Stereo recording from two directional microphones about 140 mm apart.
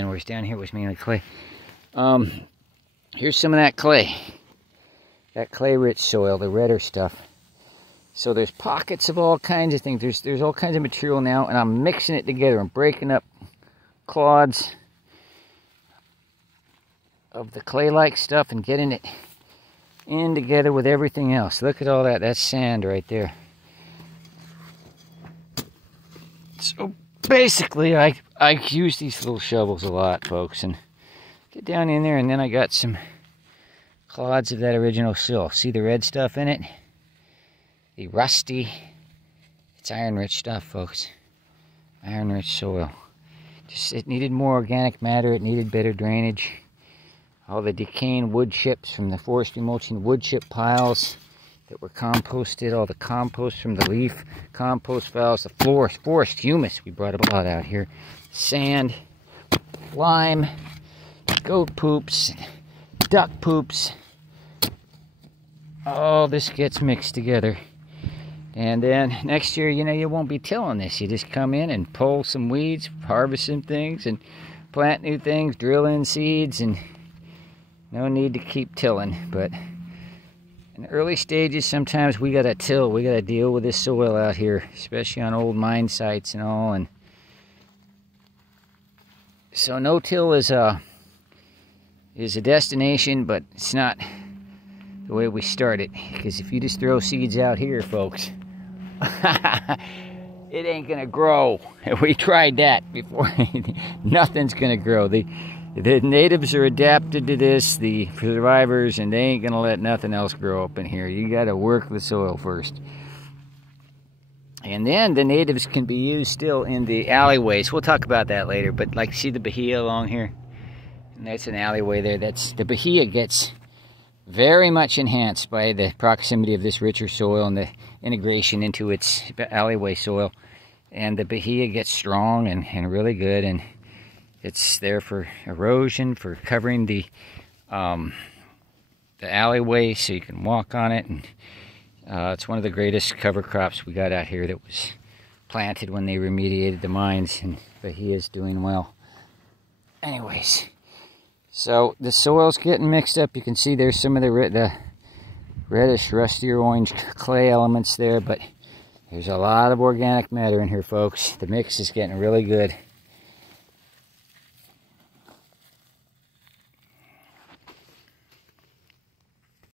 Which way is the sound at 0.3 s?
10° left (ahead or behind).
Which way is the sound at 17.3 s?
20° right (ahead or behind).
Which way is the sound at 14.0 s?
10° right (ahead or behind).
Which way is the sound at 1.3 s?
25° right (ahead or behind).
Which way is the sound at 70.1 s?
Centre (ahead or behind).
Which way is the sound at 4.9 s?
20° right (ahead or behind).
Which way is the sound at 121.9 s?
35° right (ahead or behind).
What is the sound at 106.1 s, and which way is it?
Speech, 15° right (ahead or behind).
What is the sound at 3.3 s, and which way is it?
Speech, 20° right (ahead or behind).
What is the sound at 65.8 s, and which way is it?
Speech, 5° left (ahead or behind).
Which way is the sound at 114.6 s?
15° right (ahead or behind).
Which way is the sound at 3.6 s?
Centre (ahead or behind).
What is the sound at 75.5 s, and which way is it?
Speech, 20° right (ahead or behind).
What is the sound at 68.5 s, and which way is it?
Speech, 5° left (ahead or behind).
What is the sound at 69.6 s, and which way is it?
Speech, 15° right (ahead or behind).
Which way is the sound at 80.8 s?
15° right (ahead or behind).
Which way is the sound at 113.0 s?
20° right (ahead or behind).